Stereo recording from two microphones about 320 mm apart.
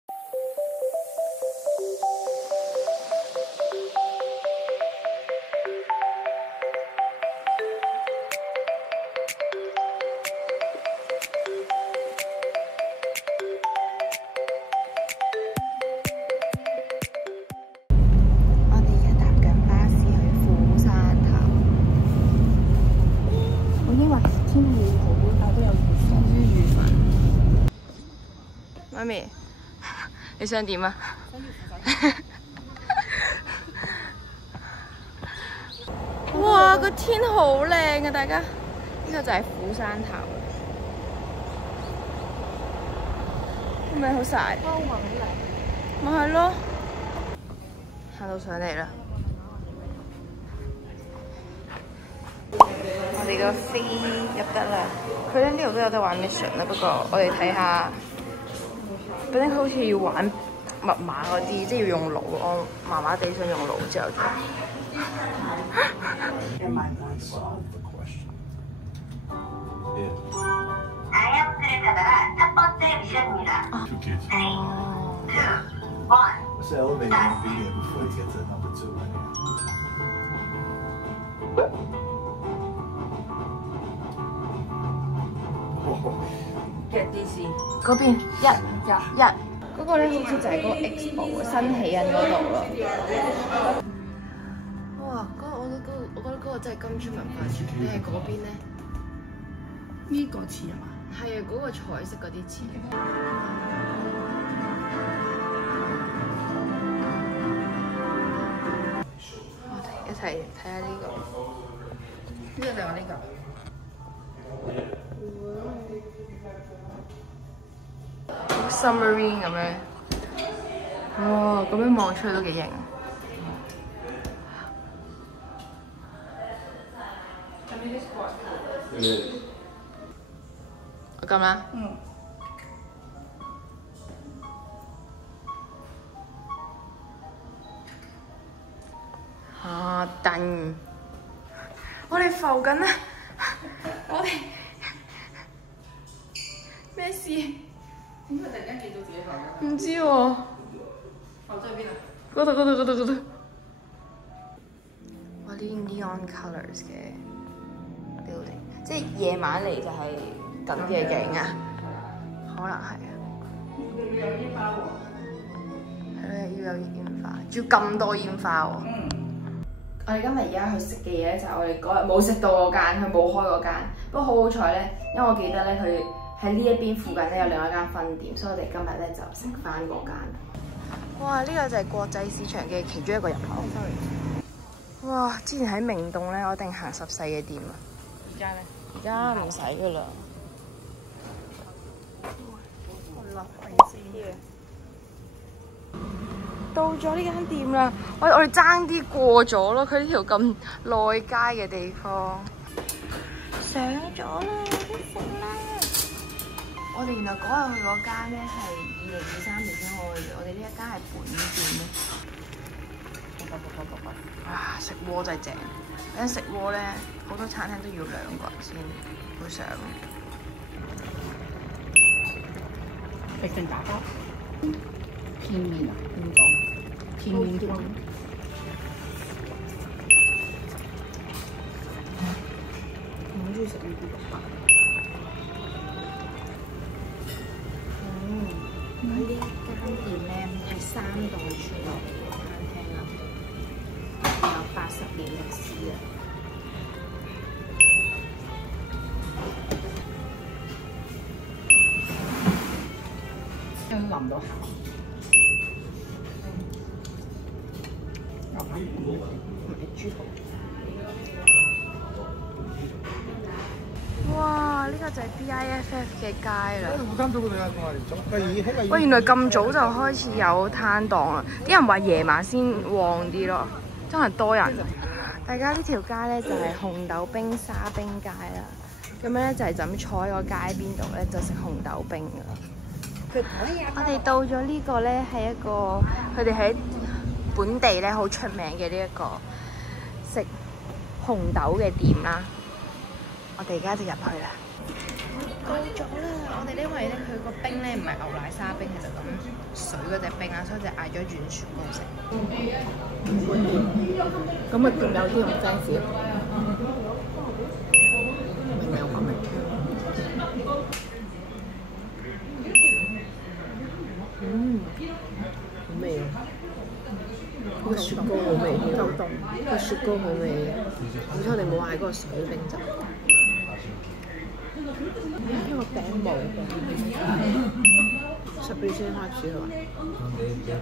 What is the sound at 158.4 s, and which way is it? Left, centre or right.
A woman's voice, centre.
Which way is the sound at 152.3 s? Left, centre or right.
Centre.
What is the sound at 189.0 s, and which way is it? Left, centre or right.
A woman's voice, centre.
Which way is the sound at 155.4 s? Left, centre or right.
Centre.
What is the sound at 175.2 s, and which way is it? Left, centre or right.
A woman's voice, centre.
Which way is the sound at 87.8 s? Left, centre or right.
Centre.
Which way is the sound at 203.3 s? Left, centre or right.
Centre.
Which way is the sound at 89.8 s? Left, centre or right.
Centre.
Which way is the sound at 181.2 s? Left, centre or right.
Centre.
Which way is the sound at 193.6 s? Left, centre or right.
Centre.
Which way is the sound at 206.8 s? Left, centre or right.
Centre.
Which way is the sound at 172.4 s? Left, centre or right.
Centre.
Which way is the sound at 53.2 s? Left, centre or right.
Centre.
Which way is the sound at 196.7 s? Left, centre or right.
Centre.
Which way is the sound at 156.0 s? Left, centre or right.
Centre.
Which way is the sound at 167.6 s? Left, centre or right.
Centre.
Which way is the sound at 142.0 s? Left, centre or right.
Centre.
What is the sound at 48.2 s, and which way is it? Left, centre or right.
A woman's voice, centre.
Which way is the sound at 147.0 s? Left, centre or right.
Centre.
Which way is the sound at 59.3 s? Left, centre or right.
Centre.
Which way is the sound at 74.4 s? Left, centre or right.
Centre.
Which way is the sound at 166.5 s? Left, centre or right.
Centre.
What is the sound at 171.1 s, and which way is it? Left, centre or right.
A woman's voice, centre.